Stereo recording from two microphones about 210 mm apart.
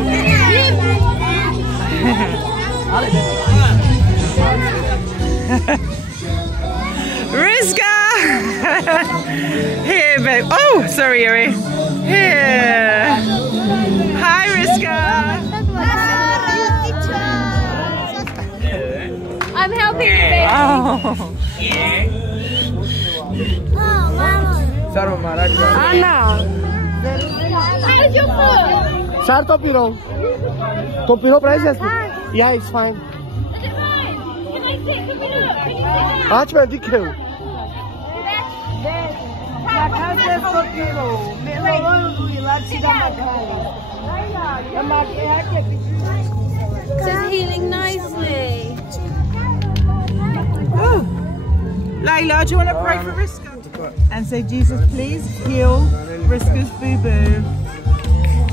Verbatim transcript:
Rizka! Here, babe. Oh, sorry, Yuri. Here. Hi, Rizka. I'm helping you, baby. Oh. Anna. How's your food? Sir, Topiro. Topiro price is? Yeah, it's fine. Is it mine? Can I take the video? Aç ben dikeyim. It's just healing nicely. Oh. Layla, do you want to pray for Rizka? And say, Jesus, please heal Rizka's boo-boo.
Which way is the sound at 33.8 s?
25° left (ahead or behind).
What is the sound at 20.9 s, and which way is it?
Speech, 10° right (ahead or behind).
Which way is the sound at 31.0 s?
20° left (ahead or behind).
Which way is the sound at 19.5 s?
Centre (ahead or behind).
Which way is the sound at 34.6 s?
30° left (ahead or behind).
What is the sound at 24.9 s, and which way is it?
Speech, 10° left (ahead or behind).